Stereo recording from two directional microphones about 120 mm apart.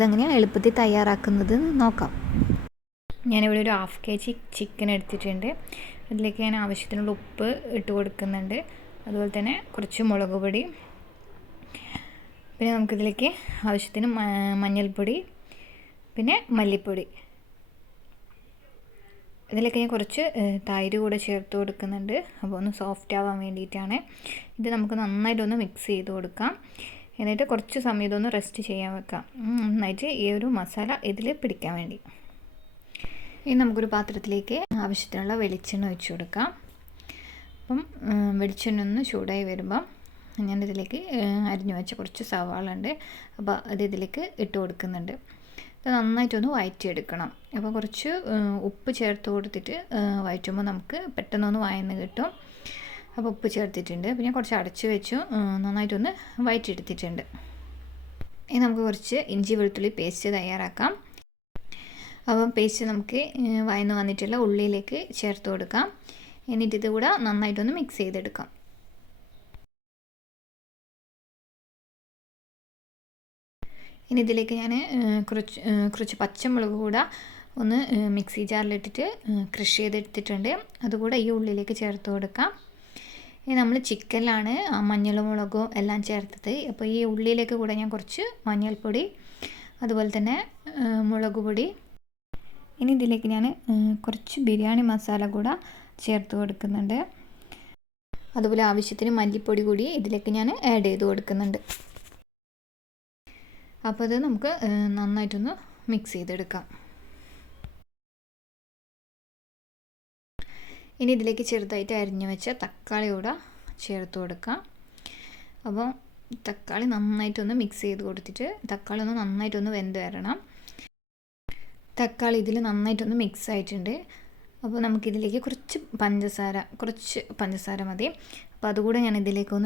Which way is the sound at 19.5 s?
20° left (ahead or behind).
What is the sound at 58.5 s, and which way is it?
Speech, 25° left (ahead or behind).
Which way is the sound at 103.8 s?
30° left (ahead or behind).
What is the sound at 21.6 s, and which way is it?
A woman's voice, 20° left (ahead or behind).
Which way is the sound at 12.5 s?
20° left (ahead or behind).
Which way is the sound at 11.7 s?
15° left (ahead or behind).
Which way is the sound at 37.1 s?
25° left (ahead or behind).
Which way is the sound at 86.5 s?
30° left (ahead or behind).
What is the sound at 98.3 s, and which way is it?
Speech, 45° left (ahead or behind).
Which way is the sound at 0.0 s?
25° left (ahead or behind).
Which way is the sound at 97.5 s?
30° left (ahead or behind).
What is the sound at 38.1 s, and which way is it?
A woman's voice, 30° left (ahead or behind).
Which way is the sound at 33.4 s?
30° left (ahead or behind).